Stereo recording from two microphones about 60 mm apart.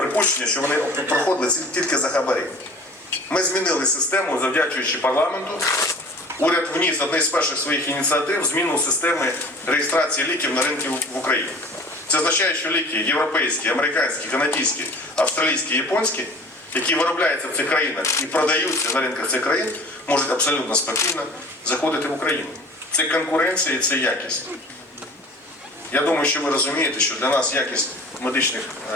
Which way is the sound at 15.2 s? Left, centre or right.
Left.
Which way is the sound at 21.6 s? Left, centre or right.
Left.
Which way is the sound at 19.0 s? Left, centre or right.
Left.